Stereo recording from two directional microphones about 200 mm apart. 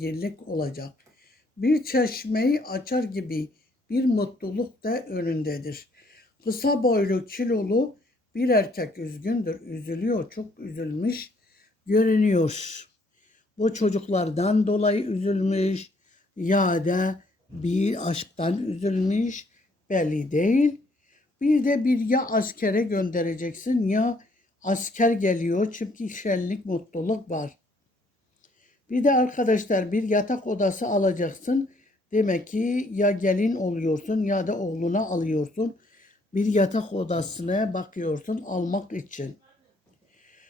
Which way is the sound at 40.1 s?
40° left (ahead or behind).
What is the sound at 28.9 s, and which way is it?
Speech, 40° left (ahead or behind).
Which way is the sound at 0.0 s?
50° left (ahead or behind).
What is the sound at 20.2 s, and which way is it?
Speech, 40° left (ahead or behind).